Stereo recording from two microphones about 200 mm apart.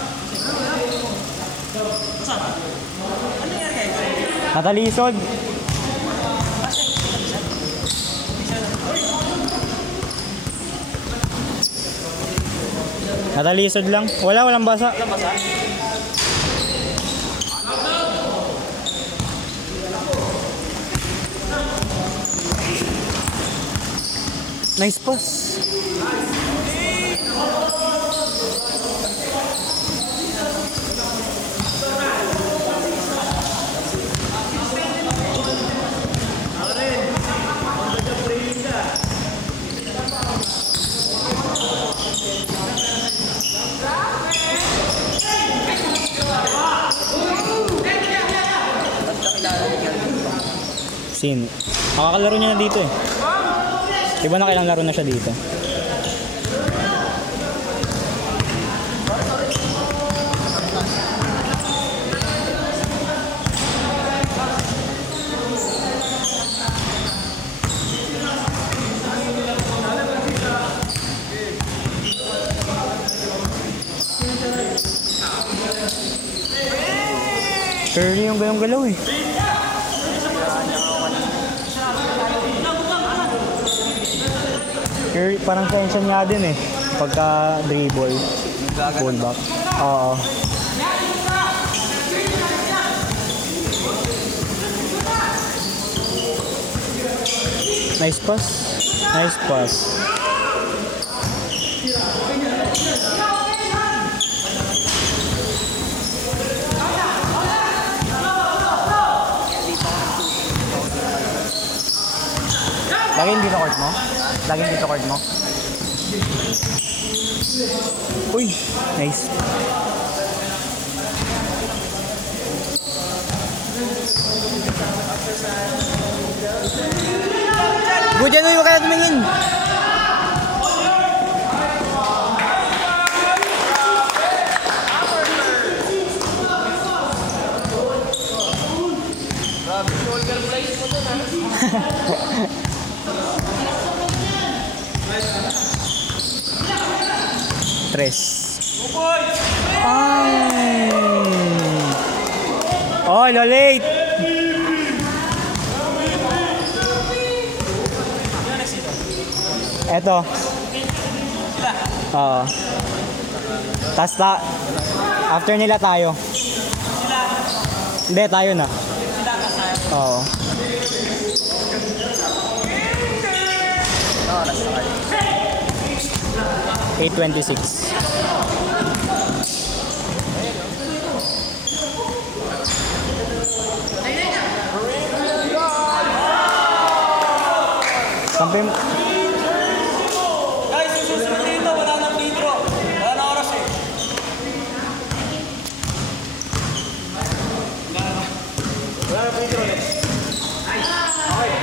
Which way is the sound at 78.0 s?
15° right (ahead or behind).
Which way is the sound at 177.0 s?
20° right (ahead or behind).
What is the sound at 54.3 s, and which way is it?
Speech, 30° right (ahead or behind).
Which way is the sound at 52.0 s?
30° right (ahead or behind).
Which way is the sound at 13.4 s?
25° right (ahead or behind).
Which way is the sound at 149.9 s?
10° right (ahead or behind).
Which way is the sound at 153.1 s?
15° right (ahead or behind).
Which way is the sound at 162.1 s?
15° right (ahead or behind).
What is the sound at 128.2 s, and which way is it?
Speech, 15° right (ahead or behind).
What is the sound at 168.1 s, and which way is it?
Speech, 20° right (ahead or behind).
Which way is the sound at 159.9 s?
15° right (ahead or behind).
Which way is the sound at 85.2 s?
20° right (ahead or behind).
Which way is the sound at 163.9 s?
15° right (ahead or behind).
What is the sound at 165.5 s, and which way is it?
Speech, 20° right (ahead or behind).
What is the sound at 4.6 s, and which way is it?
Speech, 10° right (ahead or behind).